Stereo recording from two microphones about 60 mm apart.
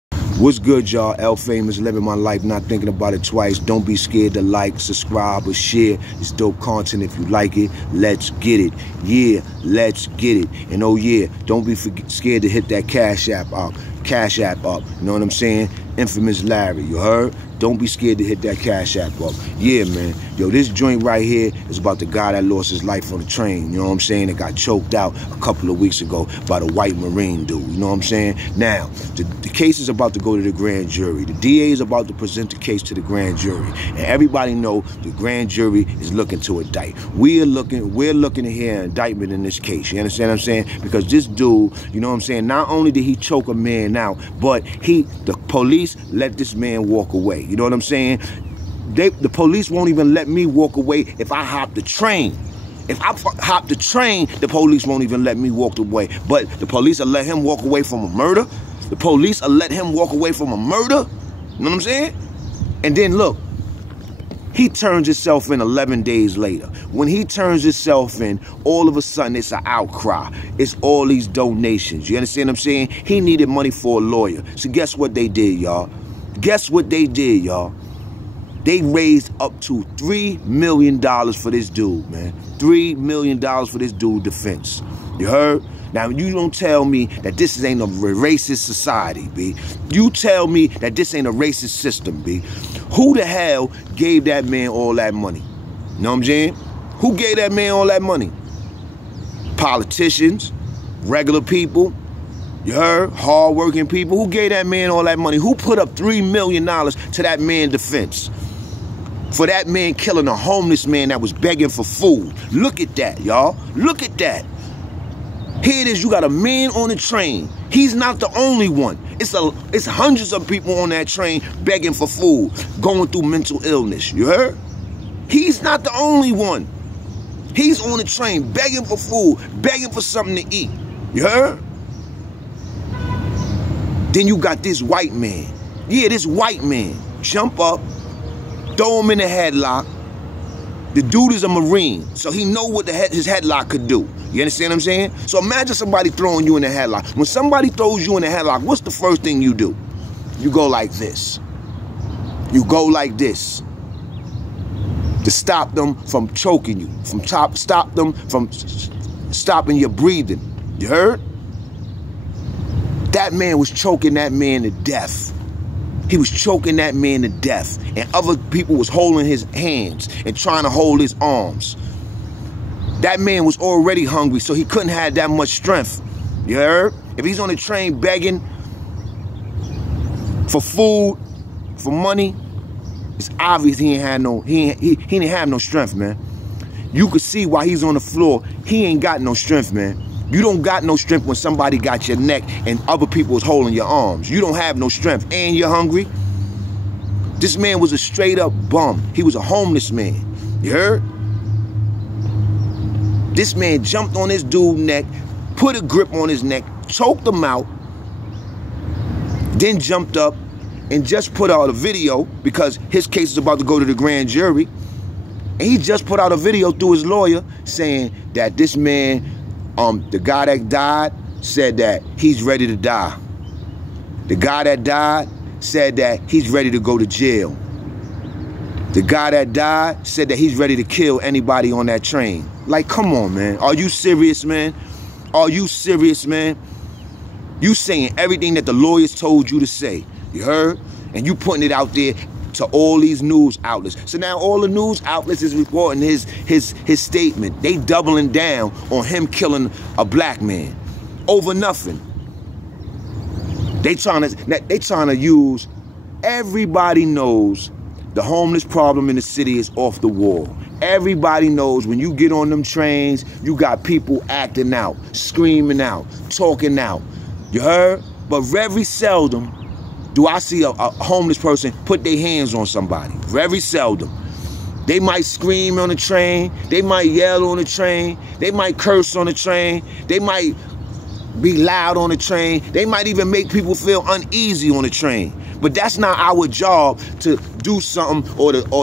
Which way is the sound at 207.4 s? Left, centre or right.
Right.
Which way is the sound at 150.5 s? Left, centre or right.
Right.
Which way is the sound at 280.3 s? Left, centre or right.
Right.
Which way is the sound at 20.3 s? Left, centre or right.
Right.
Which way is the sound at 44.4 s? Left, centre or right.
Right.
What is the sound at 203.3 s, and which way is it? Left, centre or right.
Speech, right.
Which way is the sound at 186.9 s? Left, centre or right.
Right.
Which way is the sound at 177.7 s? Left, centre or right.
Right.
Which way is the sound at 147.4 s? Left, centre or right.
Right.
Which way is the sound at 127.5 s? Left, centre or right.
Right.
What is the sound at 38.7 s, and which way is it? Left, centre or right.
Speech, right.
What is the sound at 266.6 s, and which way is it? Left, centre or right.
Speech, right.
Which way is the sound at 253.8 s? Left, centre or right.
Right.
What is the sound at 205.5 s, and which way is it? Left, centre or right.
Speech, right.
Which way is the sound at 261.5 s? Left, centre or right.
Right.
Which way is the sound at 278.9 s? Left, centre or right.
Right.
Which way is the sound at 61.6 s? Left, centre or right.
Right.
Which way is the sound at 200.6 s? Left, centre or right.
Right.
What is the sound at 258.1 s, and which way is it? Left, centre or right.
Speech, right.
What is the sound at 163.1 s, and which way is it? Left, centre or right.
Speech, right.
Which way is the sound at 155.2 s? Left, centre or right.
Right.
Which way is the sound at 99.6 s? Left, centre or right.
Right.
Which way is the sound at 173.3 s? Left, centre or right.
Right.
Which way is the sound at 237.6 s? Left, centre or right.
Right.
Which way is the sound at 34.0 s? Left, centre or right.
Right.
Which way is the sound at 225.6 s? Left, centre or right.
Right.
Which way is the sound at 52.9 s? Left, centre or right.
Right.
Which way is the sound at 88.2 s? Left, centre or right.
Right.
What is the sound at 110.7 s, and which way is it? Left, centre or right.
Speech, right.